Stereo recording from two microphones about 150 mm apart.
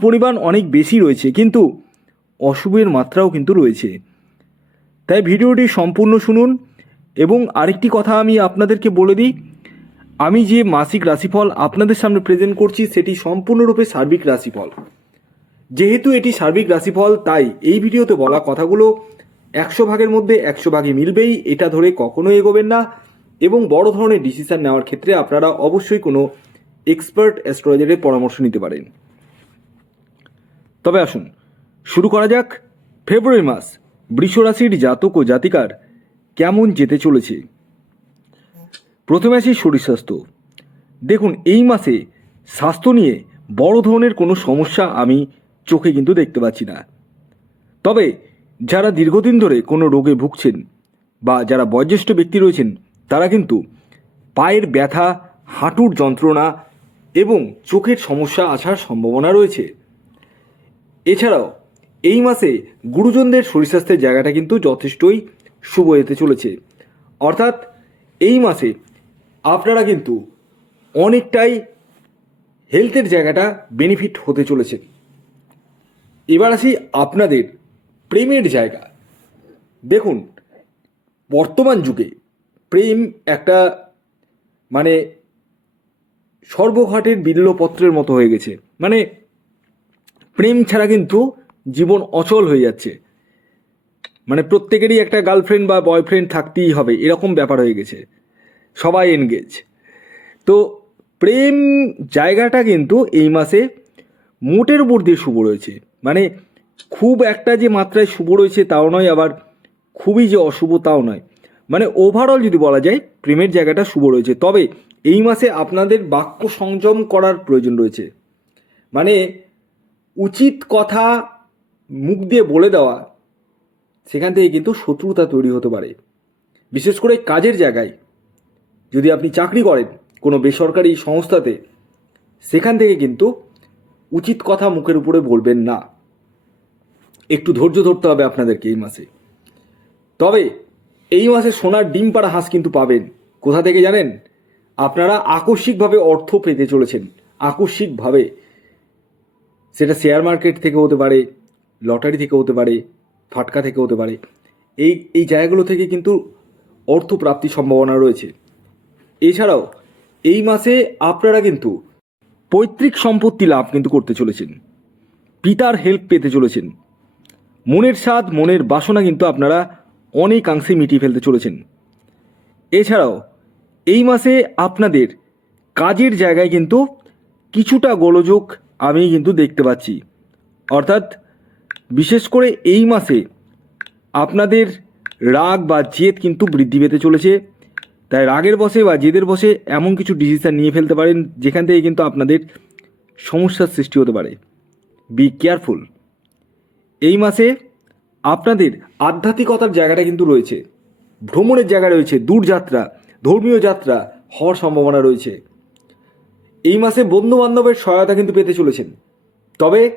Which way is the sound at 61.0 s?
25° right (ahead or behind).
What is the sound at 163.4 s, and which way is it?
Speech, 15° right (ahead or behind).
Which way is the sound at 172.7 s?
15° right (ahead or behind).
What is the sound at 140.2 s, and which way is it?
Speech, 30° right (ahead or behind).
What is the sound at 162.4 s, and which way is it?
A man's voice, 15° right (ahead or behind).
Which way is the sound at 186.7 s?
15° right (ahead or behind).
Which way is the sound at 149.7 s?
25° right (ahead or behind).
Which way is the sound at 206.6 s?
25° right (ahead or behind).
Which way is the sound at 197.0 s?
10° right (ahead or behind).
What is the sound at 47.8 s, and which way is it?
A man's voice, 10° right (ahead or behind).